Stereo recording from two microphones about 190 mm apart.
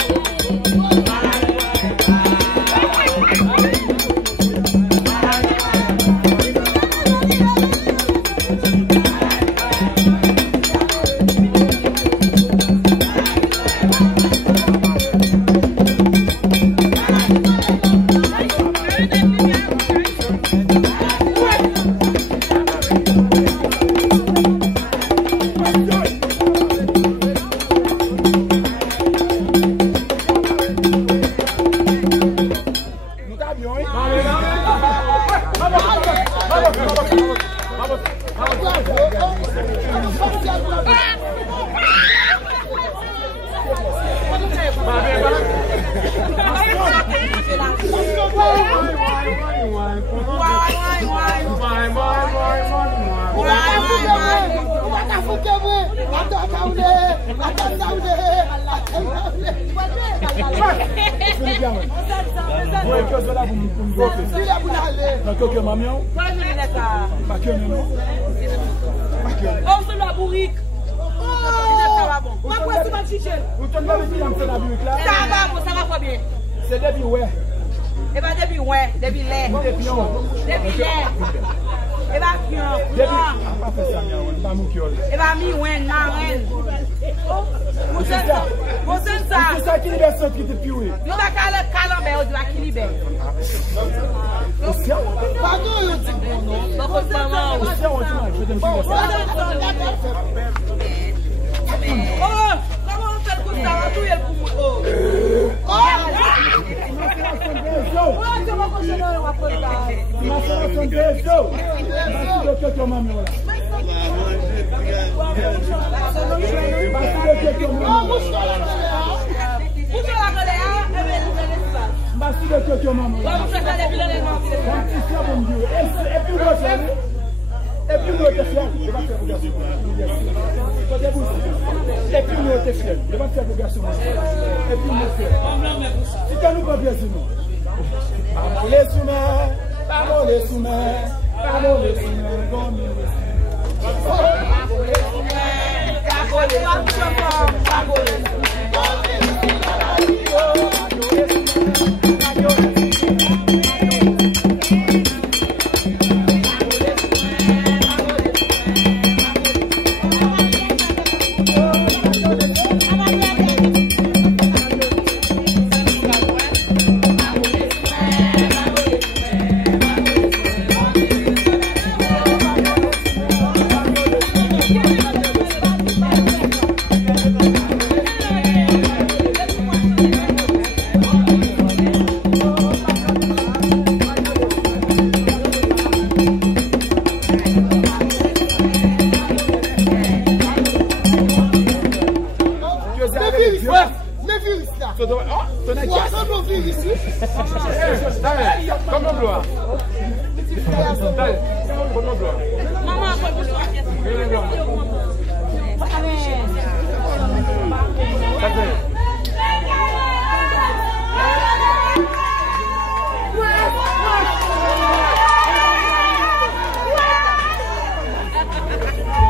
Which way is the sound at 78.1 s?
10° right (ahead or behind).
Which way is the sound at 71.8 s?
Centre (ahead or behind).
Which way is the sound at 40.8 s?
55° left (ahead or behind).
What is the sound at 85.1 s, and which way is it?
Speech, 10° right (ahead or behind).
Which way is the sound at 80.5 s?
10° right (ahead or behind).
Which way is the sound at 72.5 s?
15° left (ahead or behind).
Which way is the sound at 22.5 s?
35° left (ahead or behind).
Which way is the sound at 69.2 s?
5° right (ahead or behind).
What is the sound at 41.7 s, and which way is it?
Screaming, 55° left (ahead or behind).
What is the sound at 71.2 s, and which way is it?
Hubbub, 20° left (ahead or behind).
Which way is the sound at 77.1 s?
10° left (ahead or behind).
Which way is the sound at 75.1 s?
10° right (ahead or behind).